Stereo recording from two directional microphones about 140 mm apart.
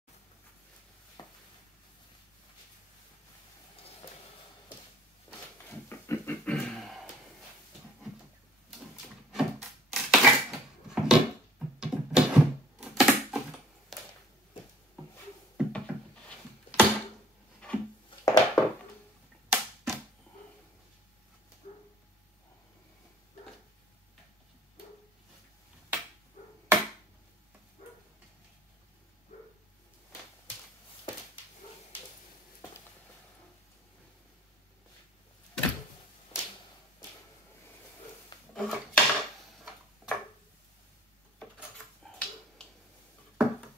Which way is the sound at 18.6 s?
20° left (ahead or behind).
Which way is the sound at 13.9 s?
Centre (ahead or behind).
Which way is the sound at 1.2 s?
30° left (ahead or behind).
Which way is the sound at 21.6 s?
55° left (ahead or behind).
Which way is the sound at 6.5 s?
5° left (ahead or behind).